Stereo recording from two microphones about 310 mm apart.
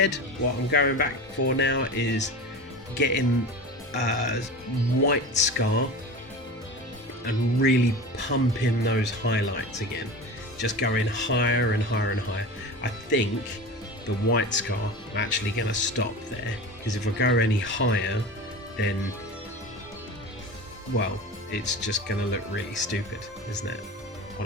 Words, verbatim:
What I'm going back for now is getting uh, White Scar and really pumping those highlights again, just going higher and higher and higher. I think the White Scar, I'm actually going to stop there, because if I go any higher, then, well, it's just going to look really stupid, isn't it?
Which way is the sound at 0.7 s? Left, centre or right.
Left.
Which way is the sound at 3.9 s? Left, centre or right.
Left.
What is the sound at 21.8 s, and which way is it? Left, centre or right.
Speech, left.